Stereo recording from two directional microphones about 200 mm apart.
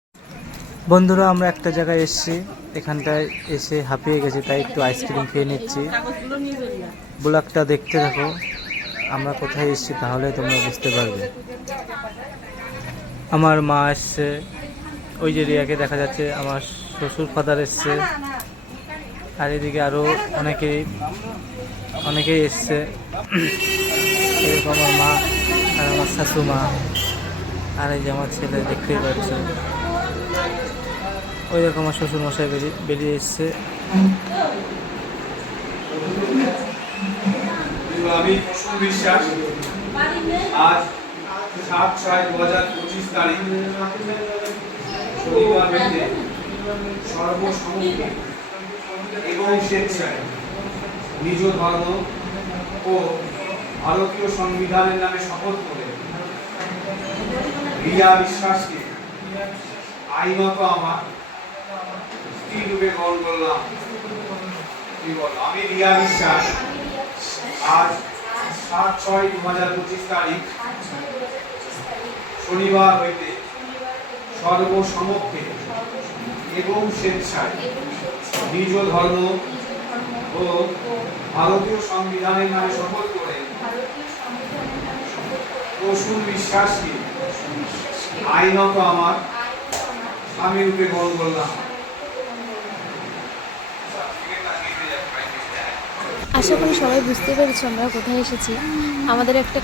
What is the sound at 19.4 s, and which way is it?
Speech, 10° left (ahead or behind).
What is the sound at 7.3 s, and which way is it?
Speech, 15° left (ahead or behind).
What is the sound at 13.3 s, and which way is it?
Speech, 5° left (ahead or behind).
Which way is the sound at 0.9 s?
15° left (ahead or behind).